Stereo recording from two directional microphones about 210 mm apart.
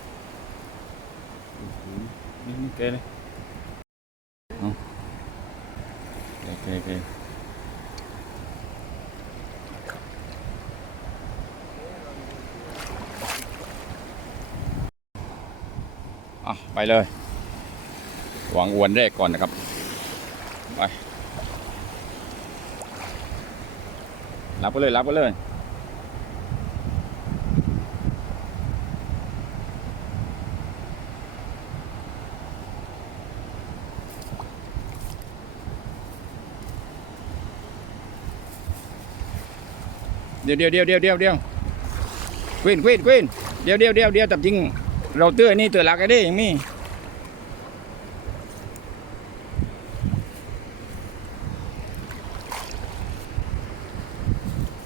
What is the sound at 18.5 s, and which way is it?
Speech, 30° right (ahead or behind).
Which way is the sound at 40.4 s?
40° right (ahead or behind).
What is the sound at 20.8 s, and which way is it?
Speech, 35° right (ahead or behind).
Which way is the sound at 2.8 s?
60° left (ahead or behind).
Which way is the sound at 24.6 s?
25° right (ahead or behind).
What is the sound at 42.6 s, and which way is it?
Speech, 45° right (ahead or behind).